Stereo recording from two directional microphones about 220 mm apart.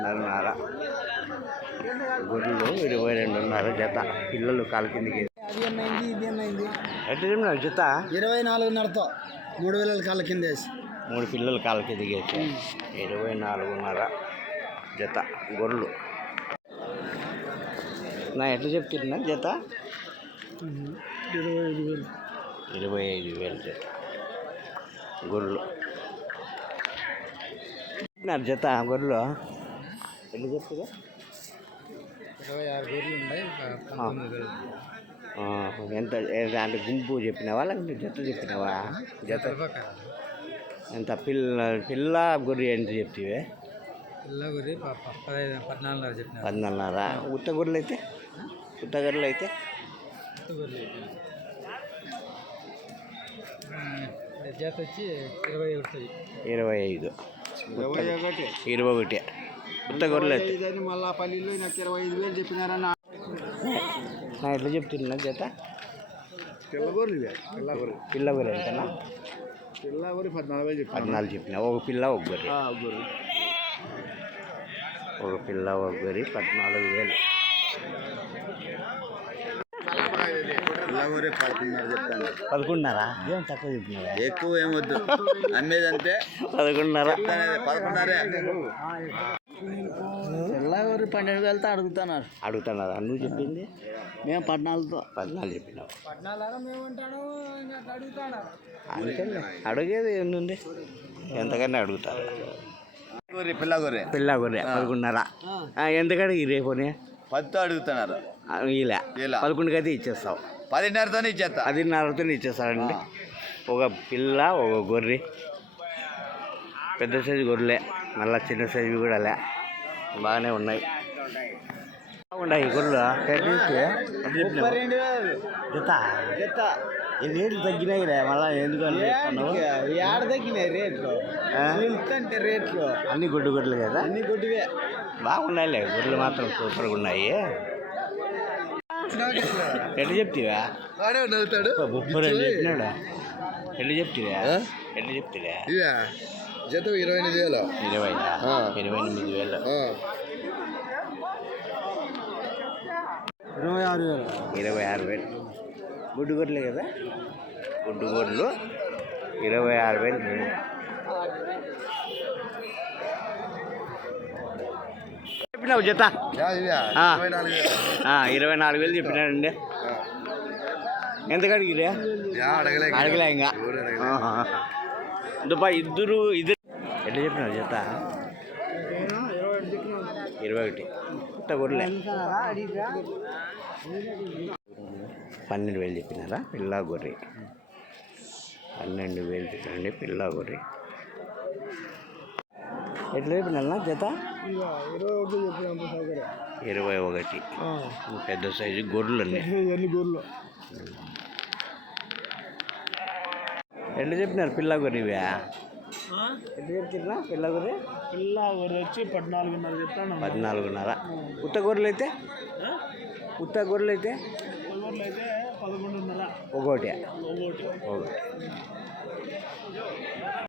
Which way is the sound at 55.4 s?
45° right (ahead or behind).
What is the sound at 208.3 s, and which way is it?
A man's voice, 40° left (ahead or behind).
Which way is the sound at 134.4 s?
50° right (ahead or behind).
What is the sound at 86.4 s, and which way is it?
Speech, 5° right (ahead or behind).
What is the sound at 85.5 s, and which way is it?
Speech, 60° right (ahead or behind).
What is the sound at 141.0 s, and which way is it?
A man's voice, 40° right (ahead or behind).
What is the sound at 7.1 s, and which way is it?
Speech, 10° right (ahead or behind).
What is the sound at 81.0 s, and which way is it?
Speech, 60° right (ahead or behind).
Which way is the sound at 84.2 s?
65° right (ahead or behind).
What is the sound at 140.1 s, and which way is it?
Speech, 15° right (ahead or behind).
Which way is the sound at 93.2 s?
40° left (ahead or behind).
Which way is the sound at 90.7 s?
50° left (ahead or behind).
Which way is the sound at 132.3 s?
50° right (ahead or behind).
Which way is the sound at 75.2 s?
5° left (ahead or behind).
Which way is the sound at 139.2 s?
40° right (ahead or behind).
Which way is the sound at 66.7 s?
45° left (ahead or behind).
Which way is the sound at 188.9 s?
5° left (ahead or behind).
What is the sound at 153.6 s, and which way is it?
A man's voice, 10° left (ahead or behind).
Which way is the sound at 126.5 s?
50° right (ahead or behind).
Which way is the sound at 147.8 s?
15° right (ahead or behind).